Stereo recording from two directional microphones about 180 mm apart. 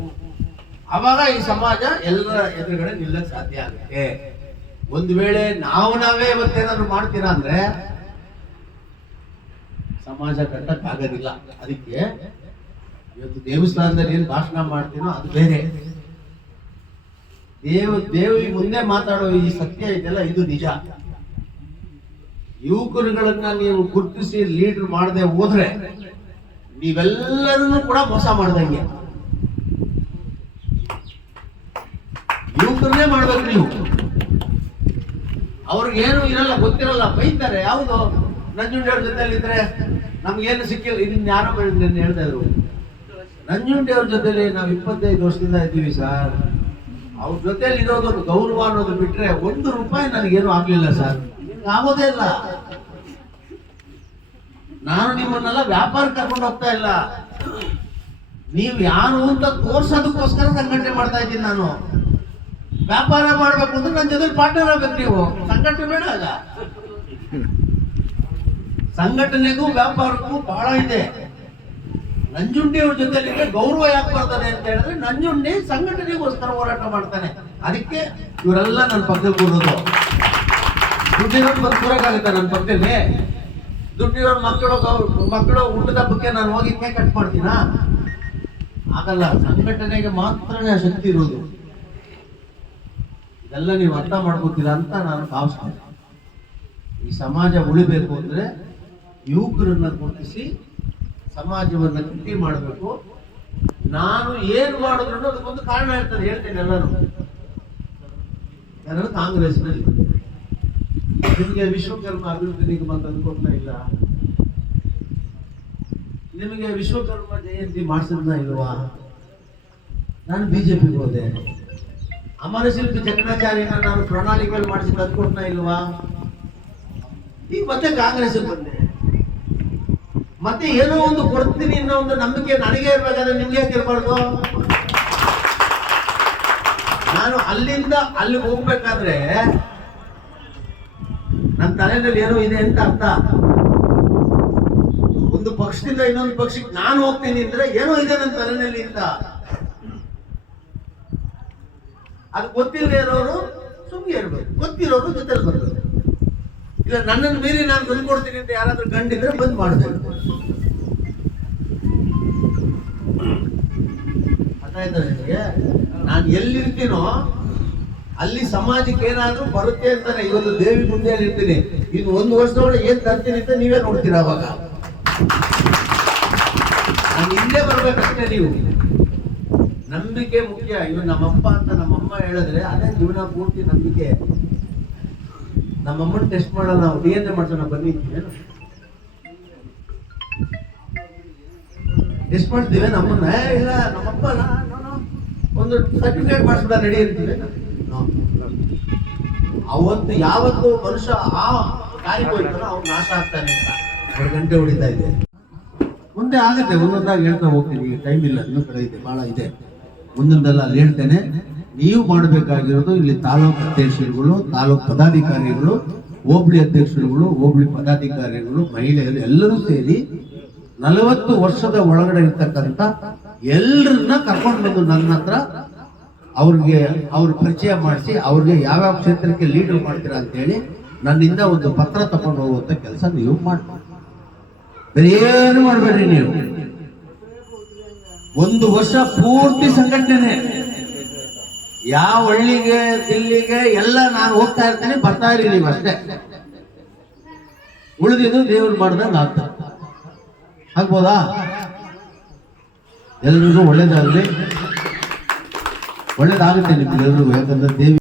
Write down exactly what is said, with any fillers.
ಅವಾಗ ಈ ಸಮಾಜ ಎಲ್ಲರ ಎದುರುಗಡೆ ನಿಲ್ಲಕ್ ಸಾಧ್ಯ ಆಗುತ್ತೆ. ಒಂದು ವೇಳೆ ನಾವು ನಾವೇ ಇವತ್ತೇನಾದ್ರು ಮಾಡ್ತೀರಾ ಅಂದ್ರೆ ಸಮಾಜ ಕಟ್ಟಕ್ ಆಗೋದಿಲ್ಲ. ಅದಕ್ಕೆ ಇವತ್ತು ದೇವಸ್ಥಾನದಲ್ಲಿ ಏನ್ ಭಾಷಣ ಮಾಡ್ತೀನೋ ಅದು ಬೇರೆ, ದೇವ ದೇವಿ ಮುಂದೆ ಮಾತಾಡೋ ಈ ಸತ್ಯ ಇದೆಲ್ಲ ಇದು ನಿಜ. ಯುವಕರುಗಳನ್ನ ನೀವು ಗುರುತಿಸಿ ಲೀಡರ್ ಮಾಡದೆ ಹೋದ್ರೆ ನೀವೆಲ್ಲರನ್ನೂ ಕೂಡ ಮೋಸ ಮಾಡ್ದಂಗೆ. ಯುವಕರನ್ನೇ ಮಾಡ್ಬೇಕು ನೀವು. ಅವ್ರಿಗೇನು ಇರಲ್ಲ, ಗೊತ್ತಿರಲ್ಲ, ಬೈತಾರೆ. ಯಾವುದು ನಂಜುಂಡಿಯವ್ರ ಜೊತೆಲಿ ಇದ್ರೆ ನಮ್ಗೇನು ಸಿಕ್ಕಿಲ್ಲ. ಇದನ್ನ ಯಾರೋ ಹೇಳ್ತಾ ಇದ್ರು, ನಂಜುಂಡಿಯವ್ರ ಜೊತೆಲಿ ನಾವು ಇಪ್ಪತ್ತೈದು ವರ್ಷದಿಂದ ಇದ್ದೀವಿ ಸರ್, ಅವ್ರ ಜೊತೆಲಿ ಇರೋದೊಂದು ಗೌರವ ಅನ್ನೋದು ಬಿಟ್ರೆ ಒಂದು ರೂಪಾಯಿ ನನಗೇನು ಆಗ್ಲಿಲ್ಲ ಸರ್. ಆಗೋದೇ ಇಲ್ಲ. ನಾನು ನಿಮ್ಮನ್ನೆಲ್ಲ ವ್ಯಾಪಾರ ಕರ್ಕೊಂಡು ಹೋಗ್ತಾ ಇಲ್ಲ, ನೀವು ಯಾರು ಅಂತ ತೋರ್ಸೋದಕ್ಕೋಸ್ಕರ ಸಂಘಟನೆ ಮಾಡ್ತಾ ಇದ್ದೀನಿ. ನಾನು ವ್ಯಾಪಾರ ಮಾಡ್ಬೇಕು ಅಂದ್ರೆ ನನ್ನ ಜೊತೆ ಪಾರ್ಟ್ನರ್ ಆಗ್ಬೇಕು. ನೀವು ಸಂಘಟನೆ ಬೇಡ ಅಲ್ಲ. ಸಂಘಟನೆಗೂ ವ್ಯಾಪಾರಕ್ಕೂ ಬಹಳ ಇದೆ. ನಂಜುಂಡಿ ಅವ್ರ ಜೊತೆಲಿ ಗೌರವ ಯಾಕೆ ಬರ್ತದೆ ಅಂತ ಹೇಳಿದ್ರೆ ನಂಜುಂಡಿ ಸಂಘಟನೆಗೋಸ್ಕರ ಹೋರಾಟ ಮಾಡ್ತಾನೆ. ಅದಕ್ಕೆ ಇವರೆಲ್ಲ ನನ್ನ ಪಕ್ಕದಲ್ಲಿ ಕೂರೋದು. ದುಡ್ಡಿರೋದು ಬಂದು ಕೂರಕ್ಕಾಗುತ್ತೆ ನನ್ನ ಪಕ್ಕದಲ್ಲಿ? ದುಡ್ಡಿರೋ ಮಕ್ಕಳು ಮಕ್ಕಳು ಹುಟ್ಟಿದ ಹಬ್ಬಕ್ಕೆ ನಾನು ಹೋಗಿ ಕೇಕ್ ಕಟ್ ಮಾಡ್ತೀನಾ? ಆಗಲ್ಲ. ಸಂಘಟನೆಗೆ ಮಾತ್ರನೇ ಶಕ್ತಿ ಇರೋದು. ಇದೆಲ್ಲ ನೀವು ಅರ್ಥ ಮಾಡ್ಕೋತೀರಾ ಅಂತ ನಾನು ಭಾವಿಸ್ತೇನೆ. ಈ ಸಮಾಜ ಉಳಿಬೇಕು ಅಂದ್ರೆ ಯುವಕರನ್ನ ಗುರುತಿಸಿ ಸಮಾಜವನ್ನ ಗಟ್ಟಿ ಮಾಡಬೇಕು. ನಾನು ಏನ್ ಮಾಡಿದ್ರು ಅದಕ್ಕೊಂದು ಕಾರಣ ಇರ್ತದೆ, ಹೇಳ್ತೇನೆ. ಎಲ್ಲರೂ ಎಲ್ಲರೂ ಕಾಂಗ್ರೆಸ್ನಲ್ಲಿ ನಿಮಗೆ ವಿಶ್ವಕರ್ಮ ಅಭಿವೃದ್ಧಿ ನಿಗಮ ಅಂತ ಅನ್ಕೊಡ್ತಾ ಇಲ್ಲ, ನಿಮಗೆ ವಿಶ್ವಕರ್ಮ ಜಯಂತಿ ಮಾಡಿಸಿದ್ನ ಇಲ್ವಾ? ನಾನು ಬಿಜೆಪಿಗೆ ಹೋದೆ. ಅಮರಶಿಲ್ಪಿ ಜಕಣಾಚಾರ್ಯನ ನಾನು ಪ್ರಣಾಳಿಕೆಯಲ್ಲಿ ಮಾಡಿಸಿ ತಂದ್ಕೊಡ್ತಾ ಇಲ್ವಾ? ಈಗ ಮತ್ತೆ ಕಾಂಗ್ರೆಸ್ ಬಂದೆ. ಮತ್ತೆ ಏನೋ ಒಂದು ಕೊಡ್ತೀನಿ ಅನ್ನೋ ಒಂದು ನಂಬಿಕೆ ನನಗೆ ಇರ್ಬೇಕಾದ್ರೆ ನಿಮ್ಗೆ ಯಾಕೆ ಇರಬಾರ್ದು? ನಾನು ಅಲ್ಲಿಂದ ಅಲ್ಲಿಗೆ ಹೋಗ್ಬೇಕಾದ್ರೆ ನನ್ನ ತಲೆಯಲ್ಲಿ ಏನೋ ಇದೆ ಅಂತ ಅರ್ಥ. ಒಂದು ಪಕ್ಷದಿಂದ ಇನ್ನೊಂದು ಪಕ್ಷಕ್ಕೆ ನಾನು ಹೋಗ್ತೀನಿ ಅಂದ್ರೆ ಏನೋ ಇದೆ ನನ್ನ ತಲೆಯಲ್ಲಿ ಅಂತ. ಅದು ಗೊತ್ತಿಲ್ಲದೆ ಇರೋರು ಸುಮ್ಮನೆ ಇರ್ಬೇಕು, ಗೊತ್ತಿರೋರು ಜೊತೆಲಿ ಬರ್ಬೇಕು. ಇಲ್ಲ ನನ್ನನ್ನು ಮೀರಿ ನಾನು ಬಂದು ಕೊಡ್ತೀನಿ ಅಂತ ಯಾರಾದ್ರೂ ಗಂಡಿದ್ರೆ ಬಂದ್ ಮಾಡಬೇಕು. ಅರ್ಥ ಆಯ್ತಾ ನಿಮಗೆ? ನಾನು ಎಲ್ಲಿರ್ತೀನೋ ಅಲ್ಲಿ ಸಮಾಜಕ್ಕೆ ಏನಾದ್ರೂ ಬರುತ್ತೆ ಅಂತಾನೆ ಇವತ್ತು ದೇವಿ ಗುಂಡಿಯಲ್ಲಿ ಇರ್ತೀನಿ. ಇನ್ನು ಒಂದು ವರ್ಷದೊಳಗೆ ಏನ್ ತರ್ತೀನಿ ಅಂತ ನೀವೇ ನೋಡ್ತೀರ. ಅವಾಗ ನಾನು ಇಲ್ಲೇ ಬರ್ಬೇಕಷ್ಟೇ. ನೀವು ನಂಬಿಕೆ ಮುಖ್ಯ. ಇವ್ ನಮ್ಮಪ್ಪ ಅಂತ ನಮ್ಮಮ್ಮ ಹೇಳಿದ್ರೆ ಅದೇ ಜೀವನ ಪೂರ್ತಿ ನಂಬಿಕೆ. ನಮ್ಮಮ್ಮನ ಟೆಸ್ಟ್ ಮಾಡೋಣ, ನಾವು ಡಿ ಎನ್ ಎ ಮಾಡ್ಸೋಣ ಬನ್ನಿ. ಟೆಸ್ಟ್ ಮಾಡ್ತೀವಿ ನಮ್ಮನ್ನ. ಇಲ್ಲ ನಮ್ಮಪ್ಪ ಒಂದು ಸರ್ಟಿಫಿಕೇಟ್ ಮಾಡಿಸ್ಬಿಡ ರೆಡಿ ಇರ್ತೀವಿ. ಅವತ್ತು ಯಾವತ್ತು ಮನುಷ್ಯ ಆ ಕಾರ್ಯಕ್ಕೆ ಹೋಗ್ತಾನೋ ಅವ್ನು ನಾಶ ಆಗ್ತಾನೆ ಅಂತ ಎರಡು ಗಂಟೆ ಹೊಡಿತಾ ಇದೆ. ಮುಂದೆ ಆಗುತ್ತೆ, ಒಂದೊಂದಾಗಿ ಹೇಳ್ತಾ ಹೋಗ್ತೀನಿ. ಟೈಮ್ ಇಲ್ಲ, ಇನ್ನೂ ಕಡೆ ಇದೆ, ಬಹಳ ಇದೆ. ಮುಂದೊಂದೆಲ್ಲ ಅಲ್ಲಿ ಹೇಳ್ತೇನೆ. ನೀವು ಮಾಡಬೇಕಾಗಿರೋದು ಇಲ್ಲಿ ತಾಲೂಕು ಅಧ್ಯಕ್ಷರುಗಳು, ತಾಲೂಕು ಪದಾಧಿಕಾರಿಗಳು, ಹೋಬಳಿ ಅಧ್ಯಕ್ಷರುಗಳು, ಹೋಬಳಿ ಪದಾಧಿಕಾರಿಗಳು, ಮಹಿಳೆಯರು ಎಲ್ಲರೂ ಸೇರಿ ನಲವತ್ತು ವರ್ಷದ ಒಳಗಡೆ ಇರ್ತಕ್ಕಂಥ ಎಲ್ಲರನ್ನ ಕರ್ಕೊಂಡು ಬಂದು ನನ್ನ ಹತ್ರ ಅವ್ರಿಗೆ ಅವ್ರ ಪರಿಚಯ ಮಾಡಿಸಿ ಅವ್ರಿಗೆ ಯಾವ್ಯಾವ ಕ್ಷೇತ್ರಕ್ಕೆ ಲೀಡರ್ ಮಾಡ್ತೀರಾ ಅಂತ ಹೇಳಿ ನನ್ನಿಂದ ಒಂದು ಪತ್ರ ತಗೊಂಡು ಹೋಗುವಂತ ಕೆಲಸ ನೀವು ಮಾಡ್ತೀರಿ. ಬೇರೆ ಏನು ಮಾಡಬೇಡ್ರಿ. ನೀವು ಒಂದು ವರ್ಷ ಪೂರ್ತಿ ಸಂಘಟನೆ, ಯಾವ ಹಳ್ಳಿಗೆ ದಿಲ್ಲಿಗೆ ಎಲ್ಲ ನಾನು ಹೋಗ್ತಾ ಇರ್ತೇನೆ, ಬರ್ತಾ ಇರಿ ನೀವು ಅಷ್ಟೇ. ಉಳಿದಿದ್ದು ದೇವ್ರು ಮಾಡ್ದಂಗೆ ಆಗ್ತದೆ. ಆಗ್ಬೋದಾ? ಎಲ್ರಿಗೂ ಒಳ್ಳೇದಾಗಲಿ, ಒಳ್ಳೇದಾಗುತ್ತೆ ನಿಮ್ಗೆ ಎಲ್ರಿಗೂ. ಯಾಕಂದ್ರೆ ದೇವಿ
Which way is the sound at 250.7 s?
10° right (ahead or behind).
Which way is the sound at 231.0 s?
10° right (ahead or behind).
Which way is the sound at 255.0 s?
25° right (ahead or behind).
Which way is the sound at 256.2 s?
10° right (ahead or behind).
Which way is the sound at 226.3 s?
10° right (ahead or behind).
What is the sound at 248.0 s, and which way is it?
A man's voice, 10° right (ahead or behind).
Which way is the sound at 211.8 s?
10° right (ahead or behind).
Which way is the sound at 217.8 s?
10° right (ahead or behind).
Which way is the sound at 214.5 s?
10° right (ahead or behind).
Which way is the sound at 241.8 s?
10° right (ahead or behind).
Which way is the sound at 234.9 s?
10° right (ahead or behind).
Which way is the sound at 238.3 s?
10° right (ahead or behind).